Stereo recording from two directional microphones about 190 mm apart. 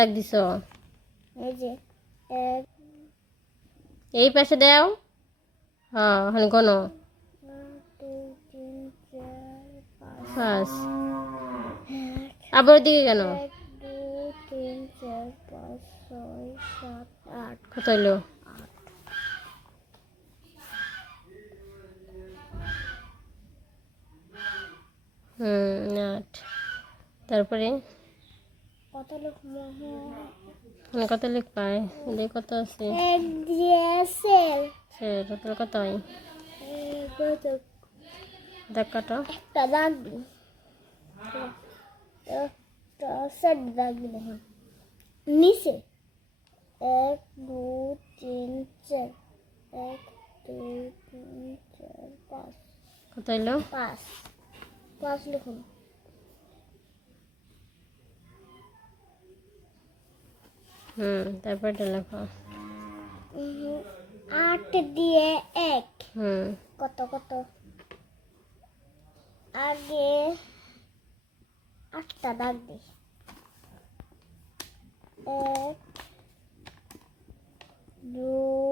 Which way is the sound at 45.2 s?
20° left (ahead or behind).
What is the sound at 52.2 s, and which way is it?
A woman's voice, 20° left (ahead or behind).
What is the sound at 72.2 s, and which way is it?
Child singing, 20° left (ahead or behind).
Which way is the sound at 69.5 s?
25° left (ahead or behind).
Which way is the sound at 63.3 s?
30° left (ahead or behind).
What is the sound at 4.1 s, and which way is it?
A woman's voice, 15° left (ahead or behind).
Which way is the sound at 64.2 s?
25° left (ahead or behind).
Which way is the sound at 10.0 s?
15° left (ahead or behind).